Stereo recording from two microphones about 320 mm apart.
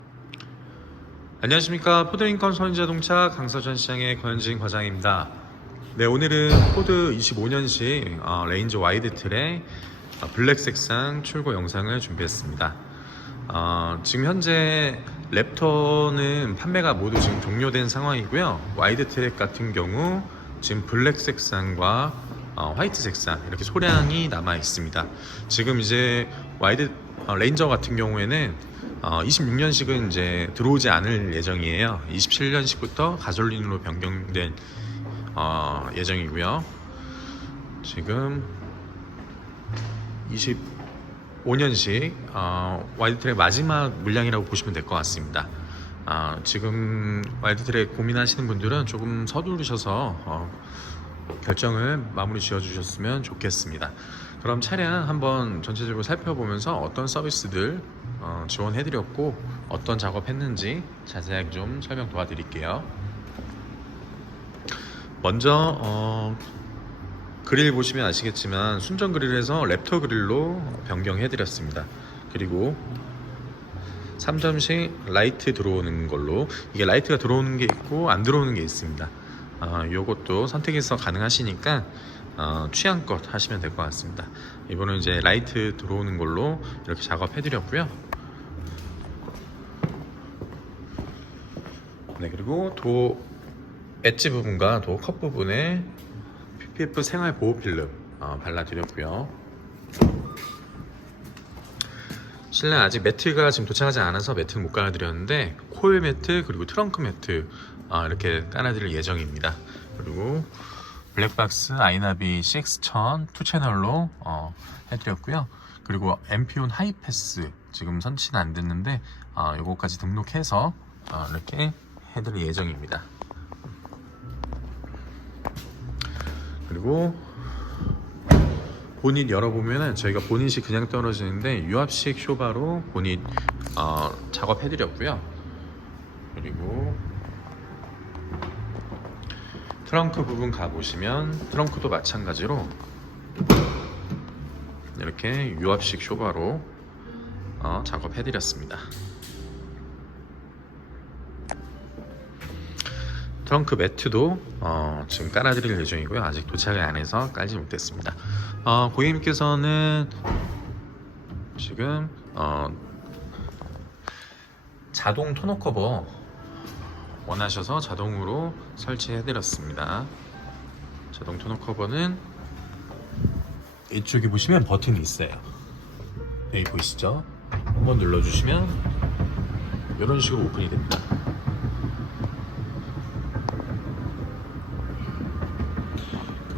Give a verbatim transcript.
안녕하십니까. 포드인컴 서울자동차 강서전 시장의 권현진 과장입니다. 네, 오늘은 포드 이십오 년식 어, 레인저 와이드 틀의 어, 블랙 색상 출고 영상을 준비했습니다. 어, 지금 현재 랩터는 판매가 모두 지금 종료된 상황이고요. 와이드 트랙 같은 경우 지금 블랙 색상과 어, 화이트 색상 이렇게 소량이 남아 있습니다. 지금 이제 와이드 어, 레인저 같은 경우에는 어, 이십육 년식은 이제 들어오지 않을 예정이에요. 이십칠 년식부터 가솔린으로 변경된 어, 예정이고요. 지금 이십오 년식 어, 와이드 트랙 마지막 물량이라고 보시면 될 것 같습니다. 어, 지금 와이드 트랙 고민하시는 분들은 조금 서두르셔서 어, 결정을 마무리 지어 주셨으면 좋겠습니다. 그럼 차량 한번 전체적으로 살펴보면서 어떤 서비스들 어, 지원해드렸고 어떤 작업했는지 자세하게 좀 설명 도와드릴게요. 먼저 어, 그릴 보시면 아시겠지만 순정 그릴에서 랩터 그릴로 변경해드렸습니다. 그리고 삼 점씩 라이트 들어오는 걸로, 이게 라이트가 들어오는 게 있고 안 들어오는 게 있습니다. 어, 요것도 선택해서 가능하시니까 어, 취향껏 하시면 될 것 같습니다. 이번은 이제 라이트 들어오는 걸로 이렇게 작업해 드렸고요. 네, 그리고 도 엣지 부분과 도 컵 부분에 피피에프 생활 보호 필름 어, 발라 드렸고요. 실내 아직 매트가 지금 도착하지 않아서 매트는 못 깔아 드렸는데 코일 매트 그리고 트렁크 매트 어, 이렇게 깔아 드릴 예정입니다. 그리고 블랙박스 아이나비 씨엑스 천 투 채널로 어, 해드렸고요. 그리고 엠피온 하이패스 지금 선치는 안 됐는데 어, 요거까지 등록해서 어, 이렇게 해드릴 예정입니다. 그리고 보닛 열어보면은 저희가 보닛이 그냥 떨어지는데 유압식 쇼바로 보닛 어, 작업해드렸고요. 그리고 트렁크 부분 가보시면 트렁크도 마찬가지로 이렇게 유압식 쇼바로 어, 작업해드렸습니다. 트렁크 매트도 어, 지금 깔아드릴 예정이고요. 아직 도착을 안 해서 깔지 못했습니다. 어, 고객님께서는 지금 어, 자동 토너 커버 원하셔서 자동으로 설치해드렸습니다. 자동 토너 커버는 이쪽에 보시면 버튼이 있어요. 여기 보이시죠? 한번 눌러주시면 이런 식으로 오픈이 됩니다.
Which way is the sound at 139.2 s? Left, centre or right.
Centre.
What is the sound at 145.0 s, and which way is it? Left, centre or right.
Speech, centre.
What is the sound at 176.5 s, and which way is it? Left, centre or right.
Speech, left.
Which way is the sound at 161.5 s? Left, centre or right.
Centre.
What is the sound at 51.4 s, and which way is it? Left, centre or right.
A man's voice, centre.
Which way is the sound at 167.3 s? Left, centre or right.
Centre.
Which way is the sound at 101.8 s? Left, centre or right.
Centre.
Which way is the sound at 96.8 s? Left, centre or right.
Centre.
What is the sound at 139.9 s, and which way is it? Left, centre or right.
Speech, centre.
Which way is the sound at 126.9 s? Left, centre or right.
Centre.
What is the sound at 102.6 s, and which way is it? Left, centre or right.
Speech, centre.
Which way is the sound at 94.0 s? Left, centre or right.
Centre.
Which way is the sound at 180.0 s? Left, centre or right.
Centre.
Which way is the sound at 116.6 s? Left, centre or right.
Centre.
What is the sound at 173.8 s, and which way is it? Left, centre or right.
Speech, centre.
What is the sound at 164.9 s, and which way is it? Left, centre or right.
A man's voice, centre.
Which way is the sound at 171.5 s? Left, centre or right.
Centre.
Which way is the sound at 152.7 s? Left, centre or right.
Centre.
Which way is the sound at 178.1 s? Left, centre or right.
Left.